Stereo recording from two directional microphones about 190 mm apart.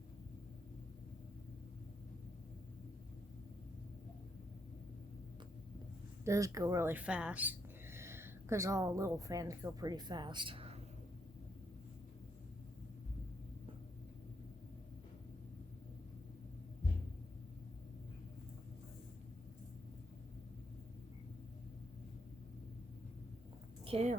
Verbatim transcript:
It does go really fast, because all little fans go pretty fast. Okay.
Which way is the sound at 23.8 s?
30° right (ahead or behind).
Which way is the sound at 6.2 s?
15° right (ahead or behind).